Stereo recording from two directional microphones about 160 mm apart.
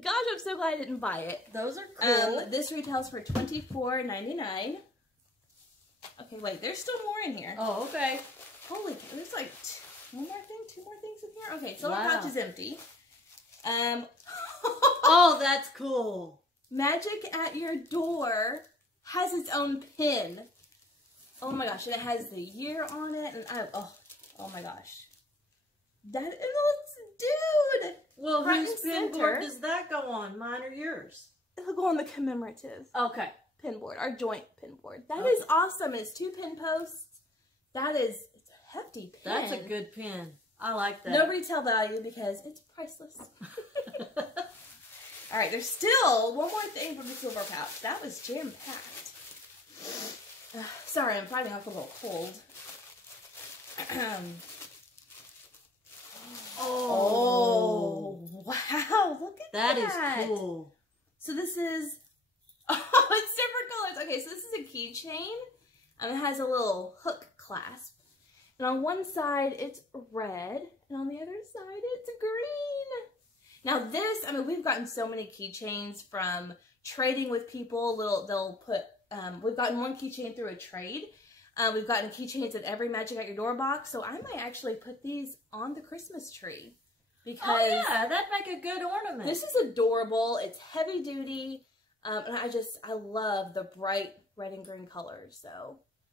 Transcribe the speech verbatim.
Gosh, I'm so glad I didn't buy it. Those are cool. Um, this retails for twenty-four ninety-nine. Okay, wait, there's still more in here. Oh, okay. Holy, there's like one more thing, two more things in here. Okay, so wow. the pouch is empty. Um. Oh, that's cool. Magic at Your Door has its own pin. Oh my gosh, and it has the year on it, and I oh, oh my gosh, that it looks, dude. Well, whose pin board does that go on? Mine or yours? It'll go on the commemorative. Okay. Pin board, our joint pin board. That okay. is awesome. It's two pin posts. That is, it's a hefty pin. That's a good pin. I like that. No retail value because it's priceless. All right, there's still one more thing from the silver pouch. That was jam-packed. Uh, sorry, I'm fighting off a little cold. oh. oh, wow, look at that. That is cool. So this is, oh, it's different colors. Okay, so this is a keychain. Um, it has a little hook clasp. And on one side, it's red. And on the other side, it's green. Now this, I mean, we've gotten so many keychains from trading with people. Little, they'll put, um, we've gotten one keychain through a trade. Uh, we've gotten keychains at every Magic at Your Door box. So I might actually put these on the Christmas tree. Because oh yeah, that'd make a good ornament. This is adorable. It's heavy duty. Um, and I just, I love the bright red and green colors. So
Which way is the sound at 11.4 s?
20° left (ahead or behind).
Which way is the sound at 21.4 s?
20° left (ahead or behind).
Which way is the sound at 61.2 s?
15° left (ahead or behind).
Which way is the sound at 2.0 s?
20° left (ahead or behind).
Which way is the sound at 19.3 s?
20° left (ahead or behind).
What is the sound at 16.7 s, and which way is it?
Speech, 20° left (ahead or behind).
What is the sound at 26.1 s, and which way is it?
A woman's voice, 20° left (ahead or behind).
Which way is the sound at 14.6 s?
20° left (ahead or behind).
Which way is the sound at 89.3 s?
25° left (ahead or behind).